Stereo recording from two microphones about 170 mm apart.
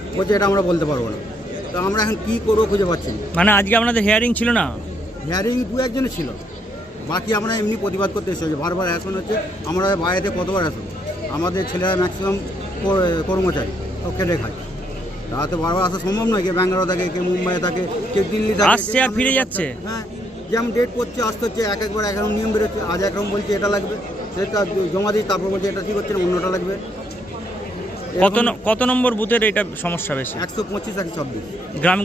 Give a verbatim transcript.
বলছে এটা আমরা বলতে পারবো না। তো আমরা এখন কী করবো খুঁজে পাচ্ছি না। মানে আজকে আপনাদের হিয়ারিং ছিল না? হিয়ারিং দু একজনের ছিল, বাকি আমরা এমনি প্রতিবাদ করতে এসেছি। বারবার হ্যারাসমেন্ট হচ্ছে, আমরা বাইরেতে কতবার আসুন, আমাদের ছেলেরা ম্যাক্সিমাম কর্মচারী তো খেটে খায়, তাতে বারবার আসা সম্ভব নয়। কে ব্যাঙ্গালোর থাকে, কে মুম্বাইয়ে থাকে, কে দিল্লি থাকে, আসছে আর ফিরে যাচ্ছে। হ্যাঁ, যেমন ডেট করছে আসতে হচ্ছে, এক একবার এক রকম নিয়ম বেরোচ্ছে। আজ একরকম বলছে এটা লাগবে, সেটা জমা দিই, তারপর বলছে এটা ঠিক হচ্ছে না, অন্যটা লাগবে। কত কত নম্বর বুথের এটা সমস্যা বেশি? একশো পঁচিশ একশো চব্বিশ গ্রাম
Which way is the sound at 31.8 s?
10° left (ahead or behind).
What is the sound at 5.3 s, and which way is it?
A man's voice, 20° left (ahead or behind).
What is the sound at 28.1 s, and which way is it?
A man's voice, 10° left (ahead or behind).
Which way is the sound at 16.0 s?
20° left (ahead or behind).